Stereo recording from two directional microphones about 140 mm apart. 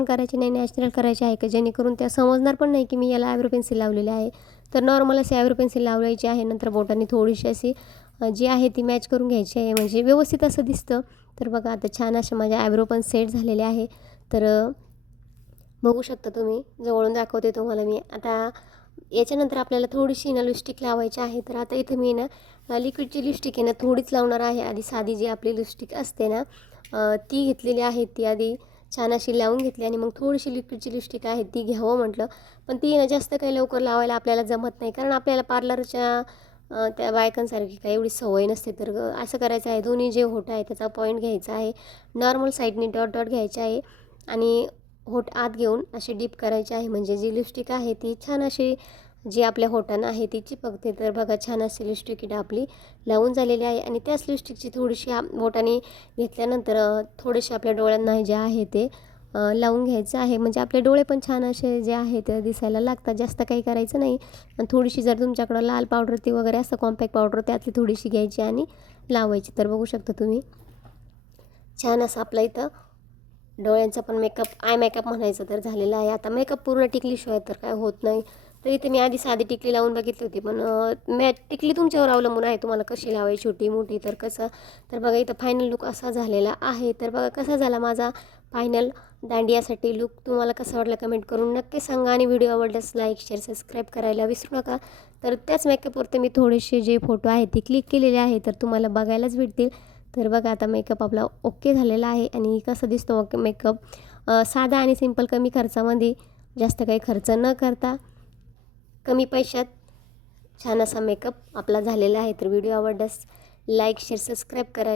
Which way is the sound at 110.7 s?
35° left (ahead or behind).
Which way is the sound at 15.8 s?
35° left (ahead or behind).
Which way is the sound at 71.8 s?
35° left (ahead or behind).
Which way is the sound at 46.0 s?
35° left (ahead or behind).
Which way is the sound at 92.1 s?
45° left (ahead or behind).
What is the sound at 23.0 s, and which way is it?
A woman's voice, 35° left (ahead or behind).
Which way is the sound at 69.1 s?
35° left (ahead or behind).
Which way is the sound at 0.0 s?
35° left (ahead or behind).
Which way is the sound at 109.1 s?
40° left (ahead or behind).